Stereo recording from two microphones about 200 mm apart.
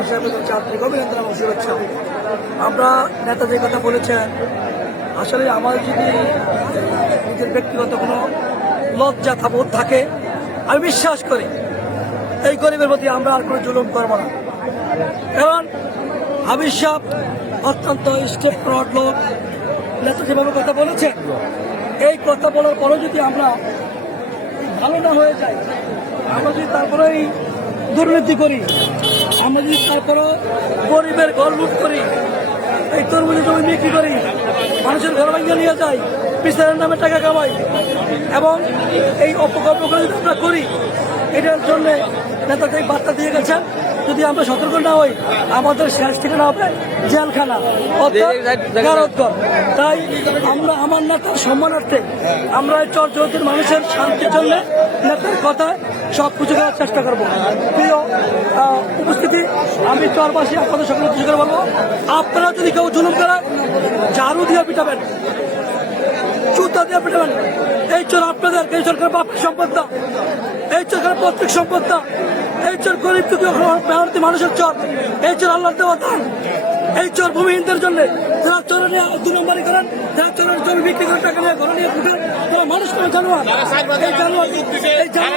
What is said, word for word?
যাত্রীকে অভিনন্দন এবং শুভেচ্ছা। আমরা নেতা যে কথা বলেছেন, আসলে আমার যদি নিজের ব্যক্তিগত কোনো লজ্জা বোধ থাকে, আমি বিশ্বাস করি এই গরিবের প্রতি আমরা আর কোনো জুলুম করবো না। কারণ হাবিব সাহেব অত্যন্ত স্টেপ ফরওয়ার্ড লোক, নেতা যেভাবে কথা বলেছেন, এই কথা বলার পরে যদি আমরা ভালো না হয়ে যাই, আমরা যদি তারপরেই দুর্নীতি করি, আমরা যদি তারপরে গরিবের ঘর লুট করি, এই তরমুজের জমি বিক্রি করি, মানুষের ঘর ভাঙিয়ে নিয়ে যাই, বিচারের নামে টাকা কামাই এবং এই অপকর্মগুলো যদি আমরা করি, এটার জন্য নেতাকে বার্তা দিয়ে গেছেন যদি আমরা সতর্ক না হই আমাদের শেষ ঠিকানা হবে জেলখানা, অর্থাৎ। তাই আমরা আমার নেতার সম্মানার্থে আমরা এই চরজগতের মানুষের শান্তির জন্য নেতার কথায় সব কিছু করার চেষ্টা করবো। প্রিয় উপস্থিতি, আমি চরবাসী আপনাদের সকলে কিছু করে বলবো, আপনারা যদি কেউ জুলুম করে ঝাড়ু দিয়ে পিটাবেন, জুতা দিয়ে পিটাবেন। এই চোর আপনাদের, এই সরকার বাপের সম্পদ না, এই চোর প্রত্যেক সম্পদ না, এই চোর গরিব দুঃখী মেহনতি মানুষের চর, এই চোর আল্লাহর দেওয়া দান, এই চোর ভূমিহীনদের জন্য যারা চোর নিয়ে দু নম্বরই করেন, যারা চোরের জমি বিক্রি করে টাকা নিয়ে ঘরে নিয়ে উঠেন, তারা মানুষ করে জানোয়ার, এই জানোয়ার এই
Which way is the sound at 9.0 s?
Centre (ahead or behind).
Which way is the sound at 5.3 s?
20° left (ahead or behind).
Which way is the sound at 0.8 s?
15° left (ahead or behind).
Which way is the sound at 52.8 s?
10° left (ahead or behind).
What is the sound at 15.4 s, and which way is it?
A man's voice, 5° left (ahead or behind).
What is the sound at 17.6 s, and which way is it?
Speech, 15° left (ahead or behind).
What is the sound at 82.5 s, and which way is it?
Speech, 35° left (ahead or behind).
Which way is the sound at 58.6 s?
10° left (ahead or behind).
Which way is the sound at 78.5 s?
20° left (ahead or behind).